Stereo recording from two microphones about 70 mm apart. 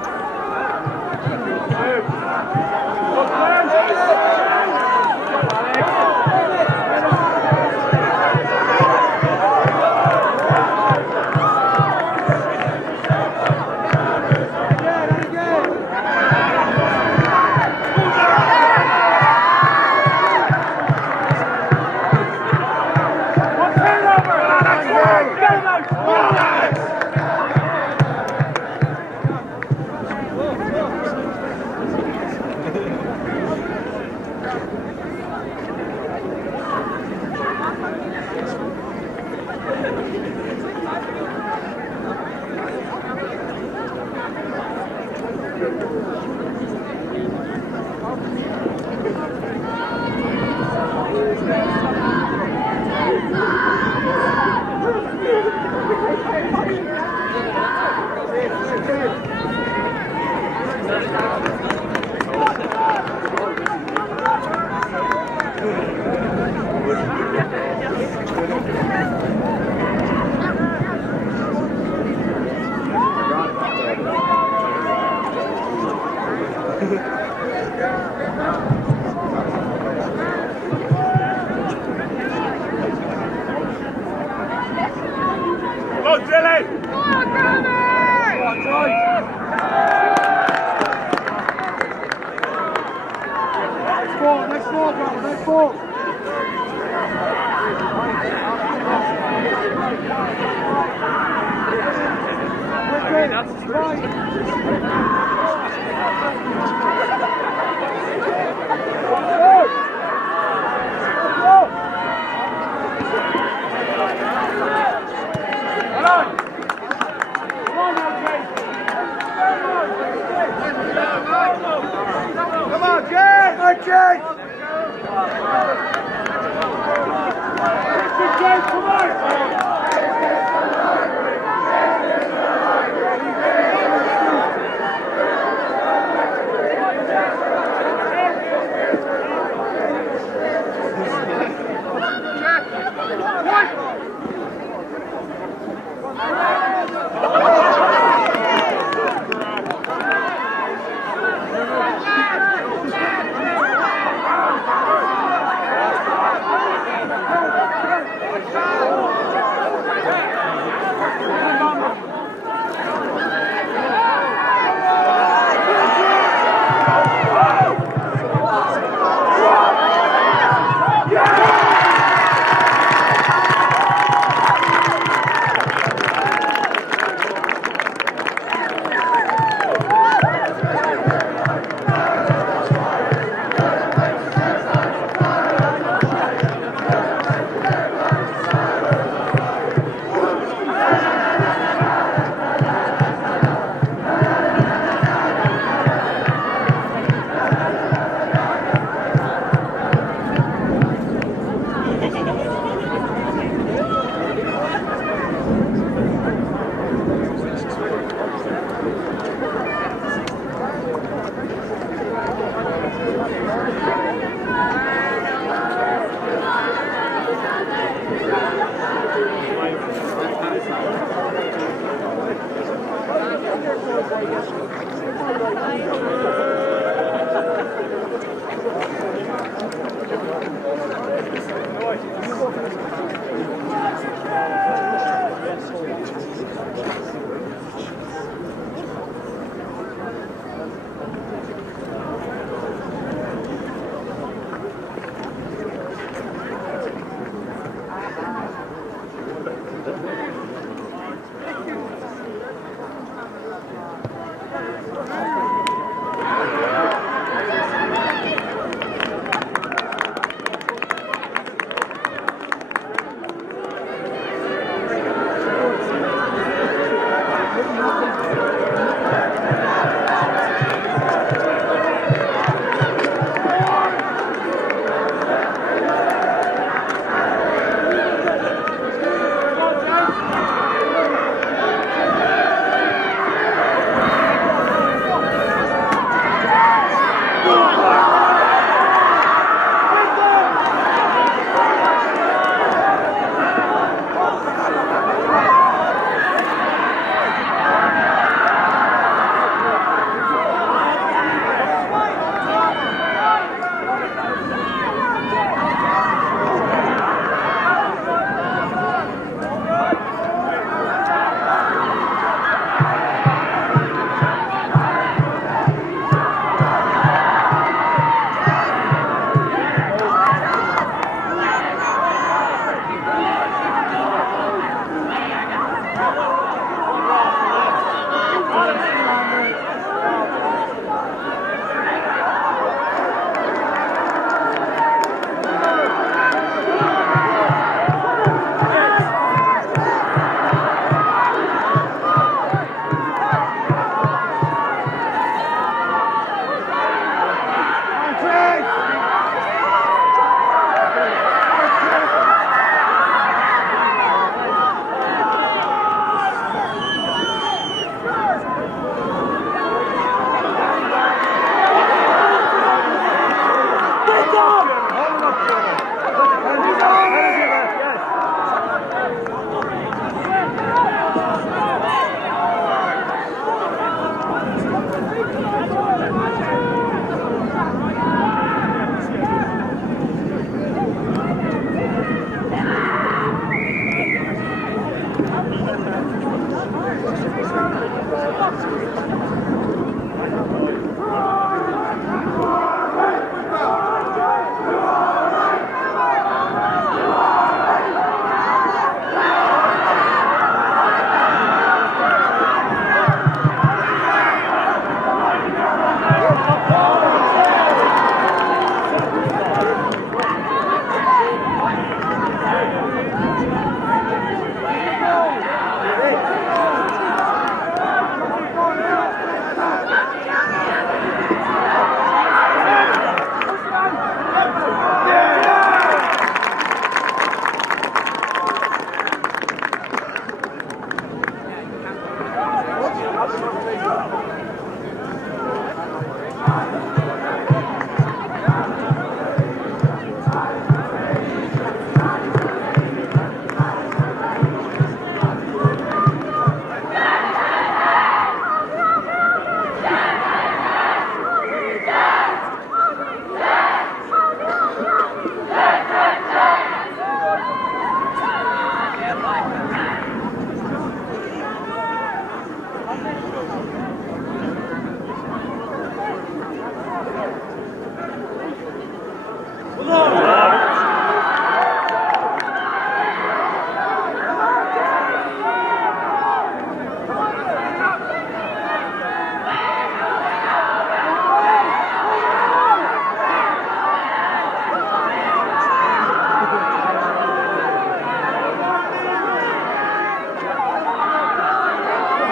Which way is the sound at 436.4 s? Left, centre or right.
Left.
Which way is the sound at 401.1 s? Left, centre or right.
Right.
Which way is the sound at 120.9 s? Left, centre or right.
Centre.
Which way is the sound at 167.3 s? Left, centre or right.
Centre.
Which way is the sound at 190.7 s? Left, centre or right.
Left.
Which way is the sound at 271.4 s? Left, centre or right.
Left.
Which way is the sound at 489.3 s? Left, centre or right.
Right.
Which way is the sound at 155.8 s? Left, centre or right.
Centre.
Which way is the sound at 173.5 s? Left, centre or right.
Right.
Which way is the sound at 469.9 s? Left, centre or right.
Right.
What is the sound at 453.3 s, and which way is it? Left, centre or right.
Battle cry, centre.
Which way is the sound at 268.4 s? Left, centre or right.
Centre.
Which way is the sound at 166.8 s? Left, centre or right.
Centre.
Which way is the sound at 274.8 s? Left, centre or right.
Centre.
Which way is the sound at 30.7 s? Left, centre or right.
Centre.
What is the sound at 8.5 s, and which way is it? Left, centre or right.
Crowd, left.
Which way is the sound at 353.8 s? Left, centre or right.
Right.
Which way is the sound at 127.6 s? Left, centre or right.
Centre.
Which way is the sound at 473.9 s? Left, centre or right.
Centre.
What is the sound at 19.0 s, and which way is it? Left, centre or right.
Crowd, left.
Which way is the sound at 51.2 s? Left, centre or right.
Right.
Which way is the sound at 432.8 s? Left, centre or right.
Centre.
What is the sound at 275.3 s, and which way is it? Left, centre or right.
Run, left.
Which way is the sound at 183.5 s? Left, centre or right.
Left.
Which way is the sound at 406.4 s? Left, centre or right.
Right.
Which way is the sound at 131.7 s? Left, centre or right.
Left.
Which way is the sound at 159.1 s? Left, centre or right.
Left.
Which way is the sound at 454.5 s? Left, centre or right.
Centre.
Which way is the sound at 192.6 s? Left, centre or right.
Left.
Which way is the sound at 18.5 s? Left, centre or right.
Centre.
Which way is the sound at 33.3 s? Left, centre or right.
Centre.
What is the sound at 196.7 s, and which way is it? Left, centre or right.
Crowd, left.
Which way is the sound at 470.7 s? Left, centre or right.
Centre.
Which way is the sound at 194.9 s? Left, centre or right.
Centre.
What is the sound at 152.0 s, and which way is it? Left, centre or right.
Run, centre.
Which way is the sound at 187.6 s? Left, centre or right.
Left.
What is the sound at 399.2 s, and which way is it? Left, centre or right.
Chatter, centre.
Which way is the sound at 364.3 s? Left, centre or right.
Right.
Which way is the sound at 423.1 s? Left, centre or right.
Right.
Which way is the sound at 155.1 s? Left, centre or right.
Centre.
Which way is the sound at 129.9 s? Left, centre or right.
Left.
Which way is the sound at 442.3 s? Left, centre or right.
Left.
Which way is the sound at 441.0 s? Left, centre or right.
Left.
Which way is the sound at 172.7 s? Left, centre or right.
Centre.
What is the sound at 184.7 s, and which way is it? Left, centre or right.
Battle cry, left.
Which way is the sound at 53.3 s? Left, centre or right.
Centre.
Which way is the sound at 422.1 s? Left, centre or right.
Right.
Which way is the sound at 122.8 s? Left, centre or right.
Left.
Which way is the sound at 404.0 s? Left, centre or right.
Centre.